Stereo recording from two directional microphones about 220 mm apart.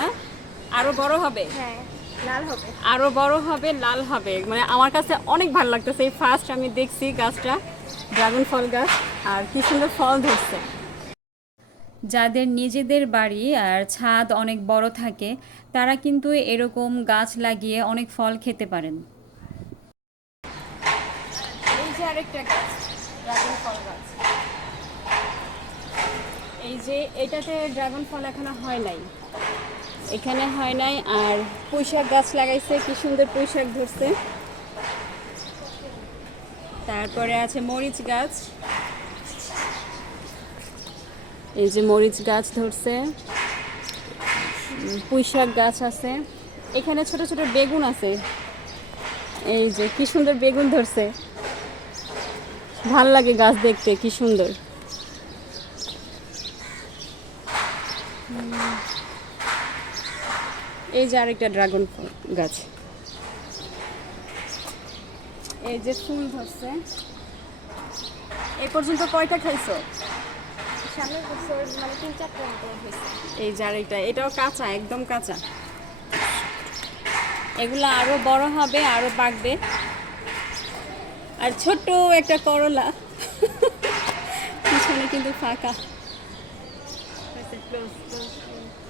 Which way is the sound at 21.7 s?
30° right (ahead or behind).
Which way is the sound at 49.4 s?
20° right (ahead or behind).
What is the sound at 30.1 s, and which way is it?
Speech, 25° right (ahead or behind).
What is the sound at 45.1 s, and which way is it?
Speech, 20° right (ahead or behind).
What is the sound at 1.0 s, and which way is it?
Speech, centre (ahead or behind).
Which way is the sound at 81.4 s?
35° right (ahead or behind).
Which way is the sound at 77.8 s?
25° right (ahead or behind).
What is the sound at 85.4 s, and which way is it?
A woman's voice, 35° right (ahead or behind).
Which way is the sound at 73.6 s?
30° right (ahead or behind).